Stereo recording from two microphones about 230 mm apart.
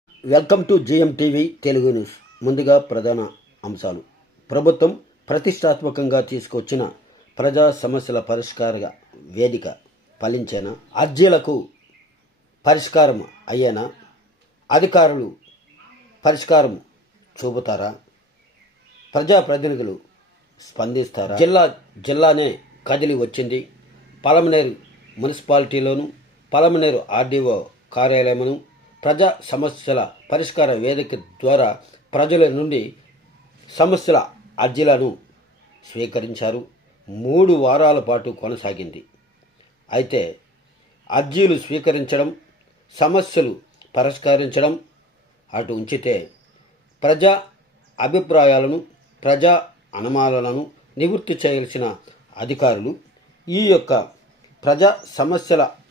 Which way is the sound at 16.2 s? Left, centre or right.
Centre.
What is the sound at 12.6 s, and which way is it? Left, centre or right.
Speech, centre.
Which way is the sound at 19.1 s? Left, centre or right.
Centre.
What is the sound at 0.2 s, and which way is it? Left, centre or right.
Speech, centre.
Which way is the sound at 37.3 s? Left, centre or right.
Left.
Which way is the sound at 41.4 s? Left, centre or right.
Left.